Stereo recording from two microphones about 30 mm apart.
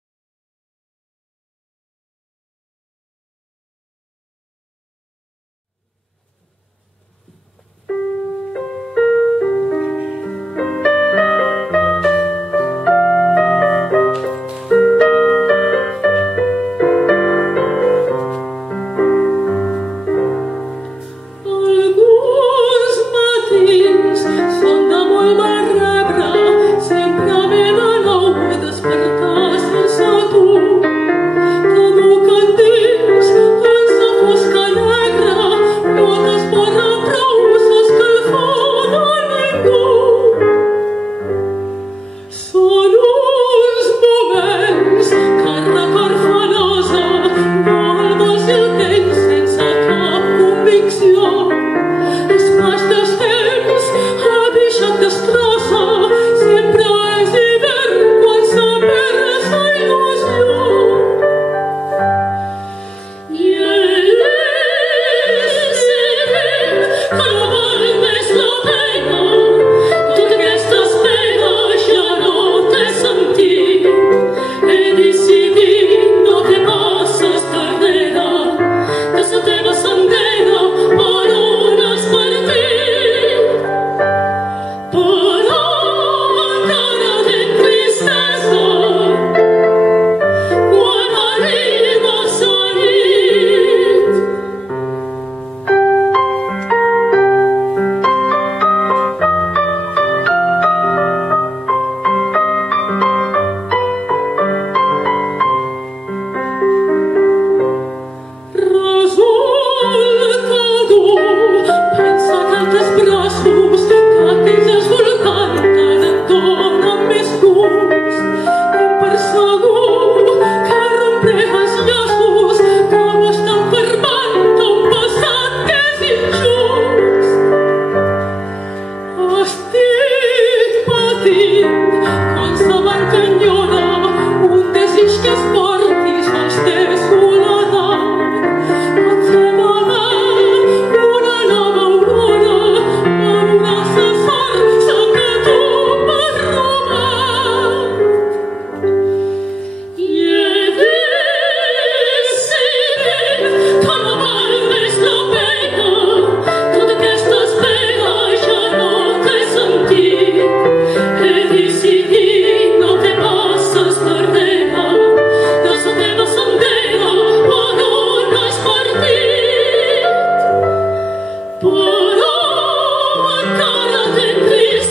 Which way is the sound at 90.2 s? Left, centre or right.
Left.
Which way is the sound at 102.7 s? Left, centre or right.
Left.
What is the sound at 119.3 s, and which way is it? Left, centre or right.
Opera, centre.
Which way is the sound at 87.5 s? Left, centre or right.
Left.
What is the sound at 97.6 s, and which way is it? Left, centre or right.
Music, centre.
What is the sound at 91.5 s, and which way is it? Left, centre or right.
Opera, centre.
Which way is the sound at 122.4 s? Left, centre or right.
Left.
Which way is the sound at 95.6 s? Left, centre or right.
Left.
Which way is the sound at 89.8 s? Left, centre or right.
Centre.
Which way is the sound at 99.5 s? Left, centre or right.
Left.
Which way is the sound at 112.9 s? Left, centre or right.
Centre.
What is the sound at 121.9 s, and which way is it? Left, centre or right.
Music, left.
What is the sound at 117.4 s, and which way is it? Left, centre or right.
Music, left.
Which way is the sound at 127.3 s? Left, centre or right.
Left.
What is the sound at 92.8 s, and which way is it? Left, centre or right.
Music, left.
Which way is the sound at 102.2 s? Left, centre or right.
Centre.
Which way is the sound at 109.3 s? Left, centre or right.
Centre.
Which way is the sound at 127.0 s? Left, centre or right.
Left.